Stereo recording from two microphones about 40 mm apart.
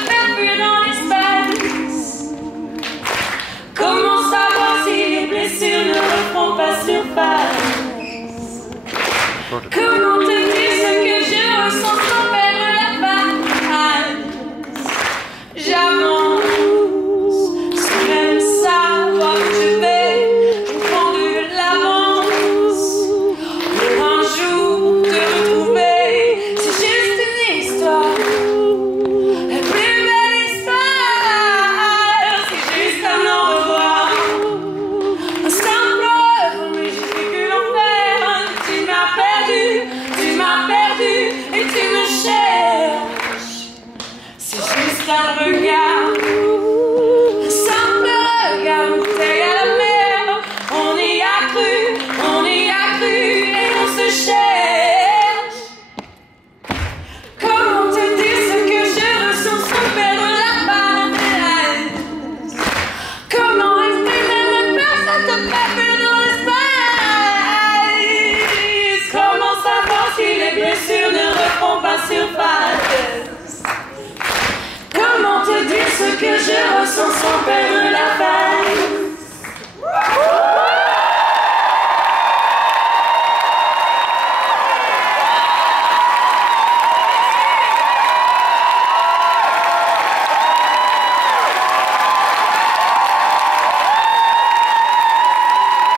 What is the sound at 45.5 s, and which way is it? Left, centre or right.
A capella, centre.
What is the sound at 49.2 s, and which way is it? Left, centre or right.
Singing, centre.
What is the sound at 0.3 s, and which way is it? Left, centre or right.
Music, centre.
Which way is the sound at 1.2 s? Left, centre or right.
Left.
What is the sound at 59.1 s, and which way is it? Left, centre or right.
Music, centre.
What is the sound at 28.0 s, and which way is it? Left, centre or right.
Music, left.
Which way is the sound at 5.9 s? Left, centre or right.
Centre.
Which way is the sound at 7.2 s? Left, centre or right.
Centre.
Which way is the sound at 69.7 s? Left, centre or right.
Centre.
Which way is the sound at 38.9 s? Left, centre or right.
Centre.